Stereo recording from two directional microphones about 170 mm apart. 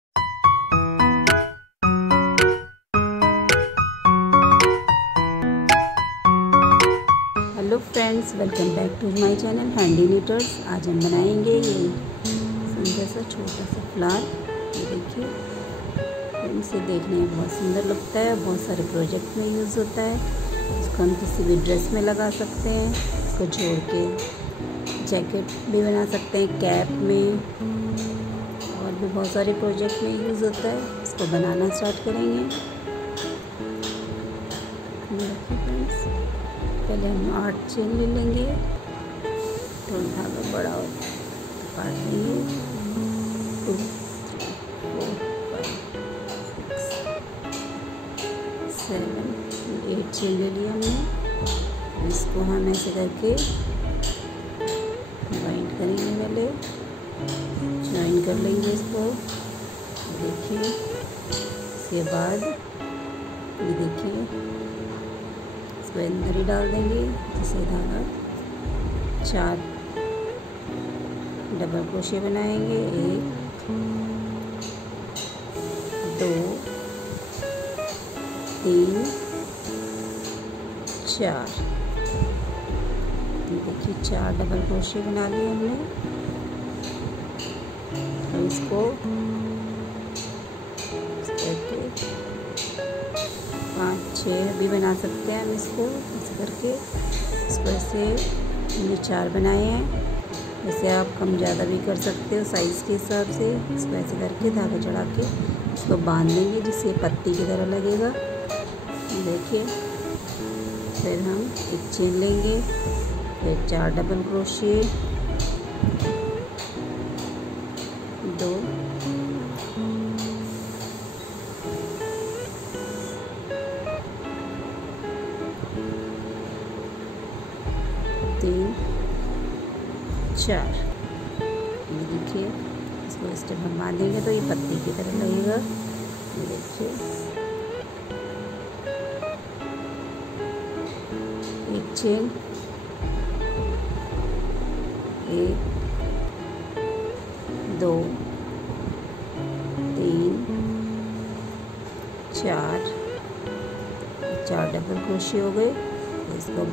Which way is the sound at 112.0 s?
20° left (ahead or behind).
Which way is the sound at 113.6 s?
20° left (ahead or behind).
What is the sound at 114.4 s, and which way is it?
Music, 20° left (ahead or behind).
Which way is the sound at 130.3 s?
20° left (ahead or behind).